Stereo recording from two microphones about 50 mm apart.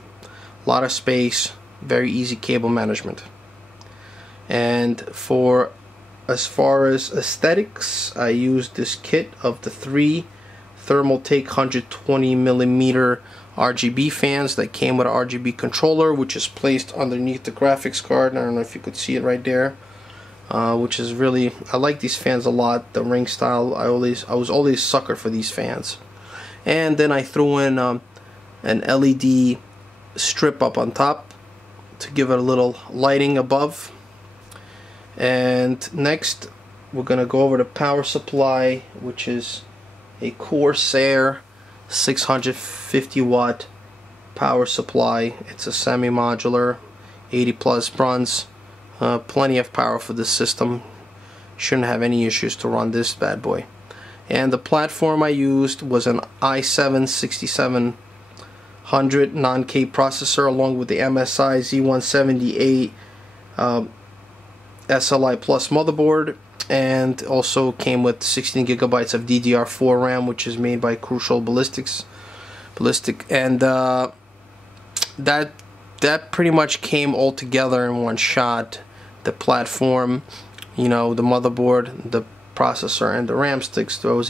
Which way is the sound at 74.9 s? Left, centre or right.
Centre.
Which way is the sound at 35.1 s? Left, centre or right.
Centre.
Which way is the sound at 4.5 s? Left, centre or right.
Centre.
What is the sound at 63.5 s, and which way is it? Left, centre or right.
Speech, centre.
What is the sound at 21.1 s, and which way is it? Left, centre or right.
Speech, centre.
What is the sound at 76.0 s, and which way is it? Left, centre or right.
Speech, centre.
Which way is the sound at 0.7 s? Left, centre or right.
Centre.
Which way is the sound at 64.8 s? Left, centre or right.
Centre.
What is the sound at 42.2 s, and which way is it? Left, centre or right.
Speech, centre.